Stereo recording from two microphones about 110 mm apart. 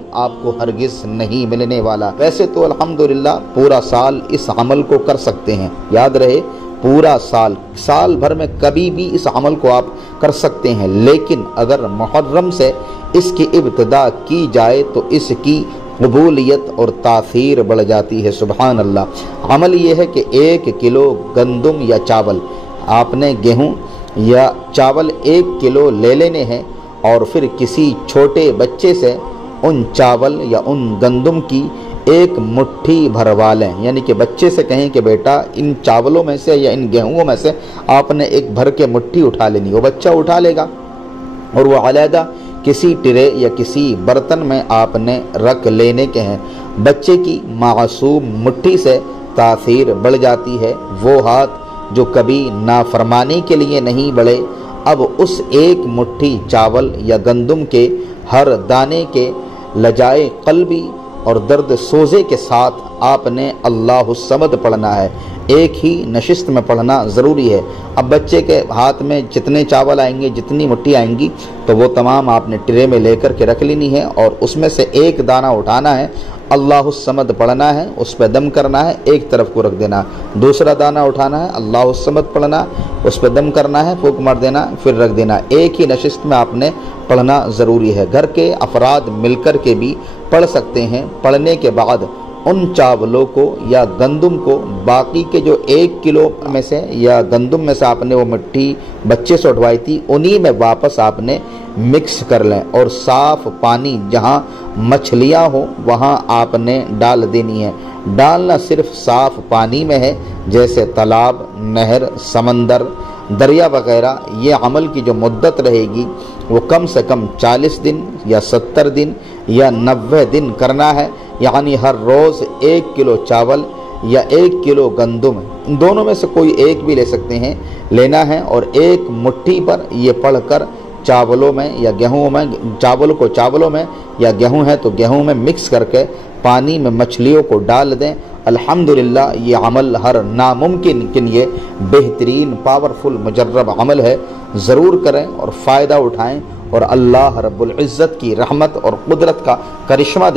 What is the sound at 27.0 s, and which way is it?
A man's voice, 5° right (ahead or behind).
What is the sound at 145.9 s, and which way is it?
A man's voice, 15° right (ahead or behind).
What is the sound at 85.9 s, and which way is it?
A man's voice, centre (ahead or behind).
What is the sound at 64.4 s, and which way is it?
A man's voice, centre (ahead or behind).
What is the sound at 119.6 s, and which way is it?
A man's voice, centre (ahead or behind).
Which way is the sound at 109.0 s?
Centre (ahead or behind).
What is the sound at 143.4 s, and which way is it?
A man's voice, centre (ahead or behind).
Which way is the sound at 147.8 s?
5° right (ahead or behind).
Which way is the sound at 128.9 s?
5° right (ahead or behind).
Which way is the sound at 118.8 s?
50° left (ahead or behind).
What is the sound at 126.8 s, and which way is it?
A man's voice, 45° left (ahead or behind).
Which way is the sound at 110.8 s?
5° right (ahead or behind).